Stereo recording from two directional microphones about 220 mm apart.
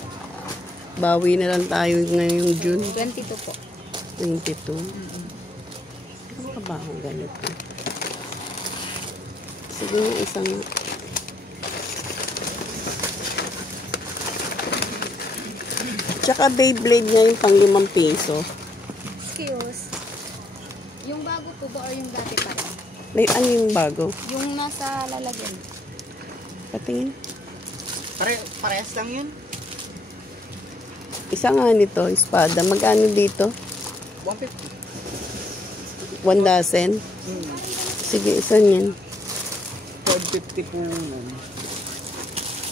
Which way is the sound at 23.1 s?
10° left (ahead or behind).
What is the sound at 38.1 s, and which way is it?
Speech, 10° left (ahead or behind).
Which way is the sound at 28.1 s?
40° right (ahead or behind).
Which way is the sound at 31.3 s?
5° left (ahead or behind).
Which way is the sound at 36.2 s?
5° left (ahead or behind).